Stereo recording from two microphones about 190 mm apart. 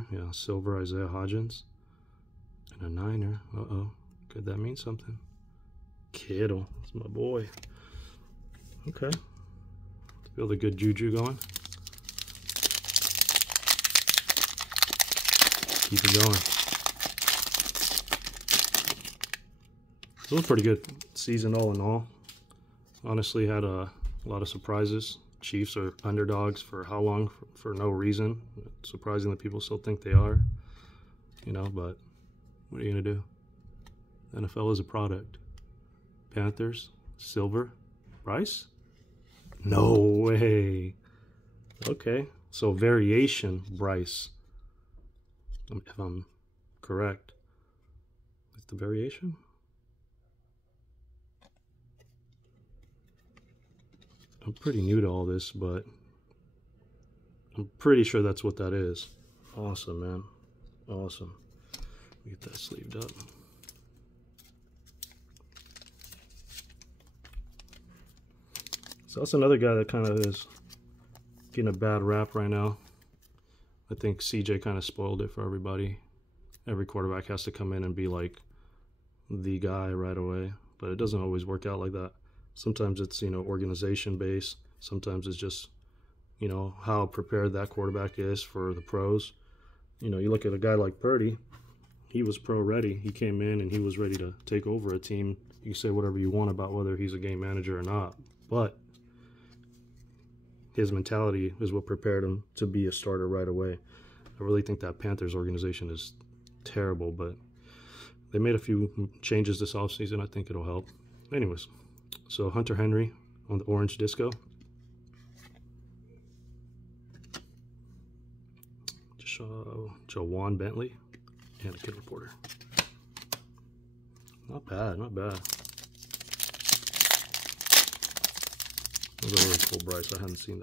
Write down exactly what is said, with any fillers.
Yeah, silver Isaiah Hodgins. And a Niner. Uh-oh. Could that mean something? Kittle. That's my boy. Okay. Feel the good juju going. Keep it going. It was a pretty good season all in all. Honestly, had a, a lot of surprises. Chiefs are underdogs for how long? For, for no reason. Surprising that people still think they are. You know, but what are you going to do? The N F L is a product. Panthers, silver, Bryce? No way. Okay, so variation Bryce. If I'm correct. Is the variation? I'm pretty new to all this, but I'm pretty sure that's what that is. Awesome, man. Awesome. Get that sleeved up. So that's another guy that kind of is getting a bad rap right now. I think C J kind of spoiled it for everybody. Every quarterback has to come in and be like the guy right away, but it doesn't always work out like that. Sometimes it's, you know, organization based. Sometimes it's just, you know, how prepared that quarterback is for the pros. You know, you look at a guy like Purdy, he was pro ready. He came in and he was ready to take over a team. You can say whatever you want about whether he's a game manager or not, but his mentality is what prepared him to be a starter right away. I really think that Panthers organization is terrible, but they made a few changes this offseason. I think it'll help. Anyways, so Hunter Henry on the orange disco. Just uh, Jawan Bentley and a kid reporter. Not bad, not bad. That was a really cool Bryce. I hadn't seen that.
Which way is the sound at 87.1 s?
Centre (ahead or behind).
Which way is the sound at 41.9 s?
5° left (ahead or behind).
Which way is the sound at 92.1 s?
40° left (ahead or behind).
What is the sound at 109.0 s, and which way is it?
Speech, 5° left (ahead or behind).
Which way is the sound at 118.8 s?
5° left (ahead or behind).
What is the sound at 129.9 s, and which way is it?
Speech, 10° left (ahead or behind).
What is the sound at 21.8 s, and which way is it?
Speech, 10° left (ahead or behind).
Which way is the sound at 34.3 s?
5° left (ahead or behind).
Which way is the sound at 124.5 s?
Centre (ahead or behind).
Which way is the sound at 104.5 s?
Centre (ahead or behind).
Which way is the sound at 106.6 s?
5° left (ahead or behind).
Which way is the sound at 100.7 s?
5° left (ahead or behind).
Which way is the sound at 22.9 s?
Centre (ahead or behind).